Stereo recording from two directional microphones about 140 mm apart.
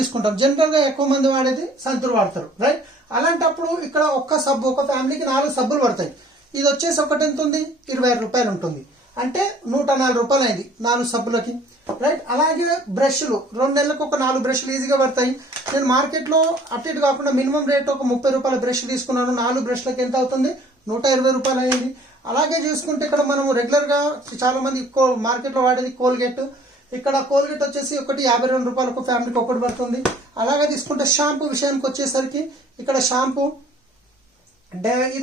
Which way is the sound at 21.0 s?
30° right (ahead or behind).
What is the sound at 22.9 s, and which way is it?
Speech, 25° right (ahead or behind).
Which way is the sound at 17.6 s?
25° right (ahead or behind).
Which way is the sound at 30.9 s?
20° right (ahead or behind).